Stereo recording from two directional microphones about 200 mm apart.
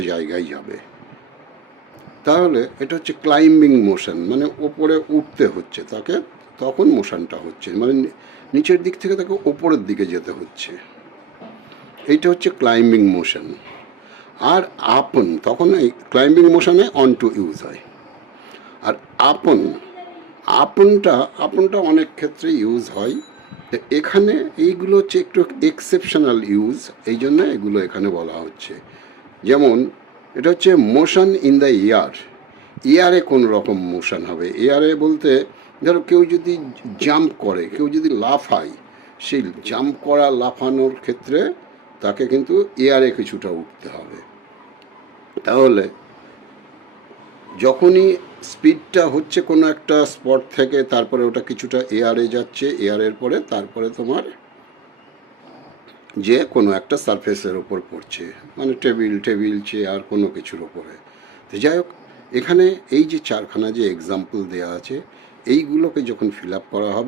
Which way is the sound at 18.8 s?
60° right (ahead or behind).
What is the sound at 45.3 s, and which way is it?
Speech, 60° right (ahead or behind).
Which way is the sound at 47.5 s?
55° right (ahead or behind).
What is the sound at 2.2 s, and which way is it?
Speech, 60° right (ahead or behind).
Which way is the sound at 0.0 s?
60° right (ahead or behind).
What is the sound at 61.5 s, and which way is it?
Speech, 60° right (ahead or behind).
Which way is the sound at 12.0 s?
60° right (ahead or behind).